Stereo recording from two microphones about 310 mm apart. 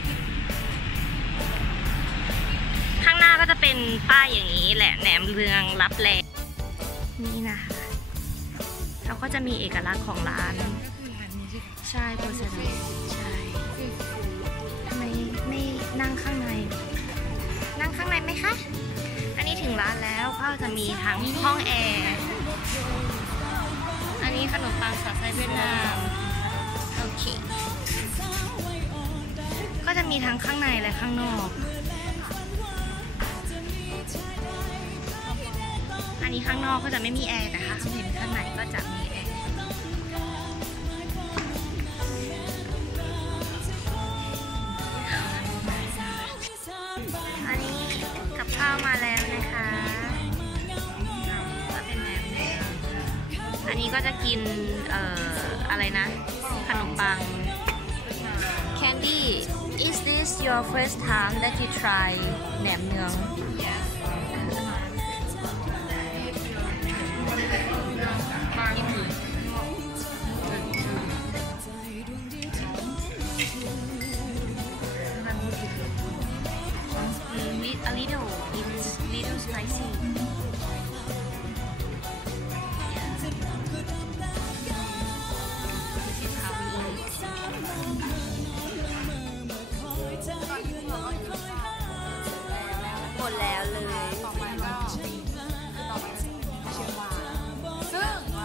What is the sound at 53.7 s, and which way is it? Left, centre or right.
Speech, centre.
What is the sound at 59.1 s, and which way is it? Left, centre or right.
Speech, centre.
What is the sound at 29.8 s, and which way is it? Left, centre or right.
Speech, centre.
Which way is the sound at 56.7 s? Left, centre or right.
Centre.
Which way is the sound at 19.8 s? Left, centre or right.
Centre.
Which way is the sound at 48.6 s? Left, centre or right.
Centre.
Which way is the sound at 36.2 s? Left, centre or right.
Centre.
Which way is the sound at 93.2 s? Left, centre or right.
Centre.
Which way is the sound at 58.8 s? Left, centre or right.
Centre.